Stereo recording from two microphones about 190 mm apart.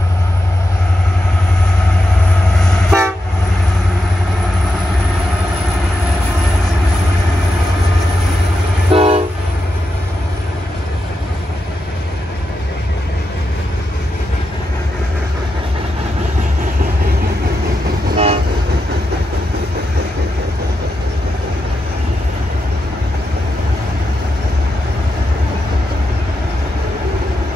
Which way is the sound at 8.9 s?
30° right (ahead or behind).